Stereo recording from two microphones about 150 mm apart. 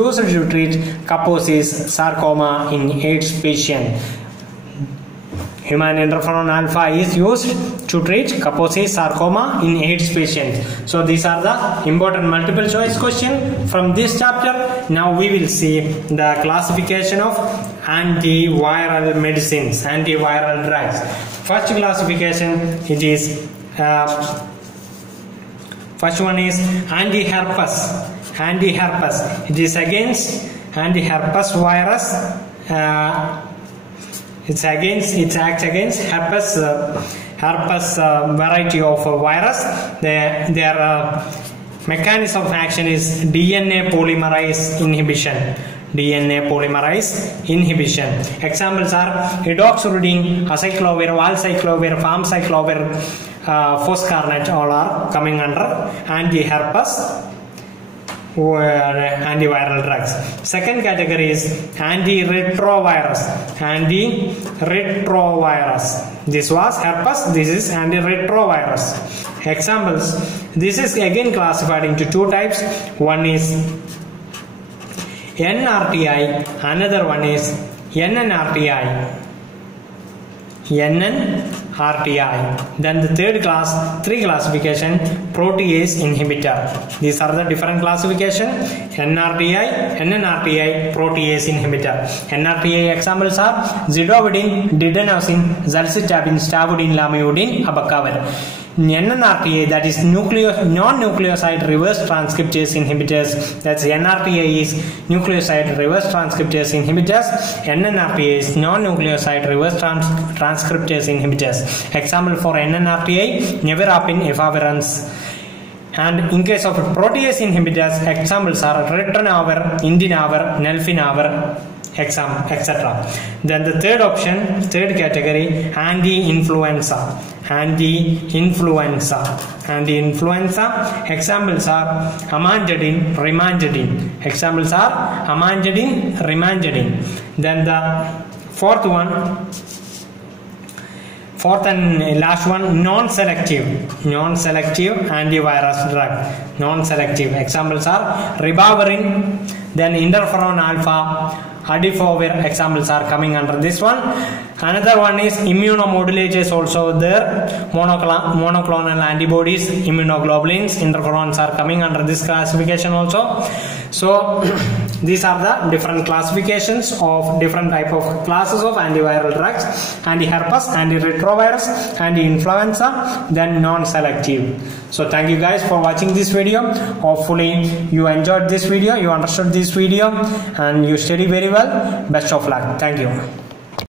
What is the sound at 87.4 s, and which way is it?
A man's voice, 45° left (ahead or behind).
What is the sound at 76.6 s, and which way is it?
A man's voice, 45° left (ahead or behind).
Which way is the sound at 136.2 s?
45° left (ahead or behind).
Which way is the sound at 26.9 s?
50° left (ahead or behind).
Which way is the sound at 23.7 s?
45° left (ahead or behind).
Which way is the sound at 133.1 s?
45° left (ahead or behind).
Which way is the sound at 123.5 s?
45° left (ahead or behind).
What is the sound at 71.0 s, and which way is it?
A man's voice, 50° left (ahead or behind).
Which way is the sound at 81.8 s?
50° left (ahead or behind).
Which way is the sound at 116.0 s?
35° left (ahead or behind).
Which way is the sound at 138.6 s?
50° left (ahead or behind).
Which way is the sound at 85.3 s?
50° left (ahead or behind).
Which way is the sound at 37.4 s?
50° left (ahead or behind).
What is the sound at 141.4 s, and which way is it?
A man's voice, 55° left (ahead or behind).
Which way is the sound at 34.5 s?
50° left (ahead or behind).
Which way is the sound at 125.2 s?
50° left (ahead or behind).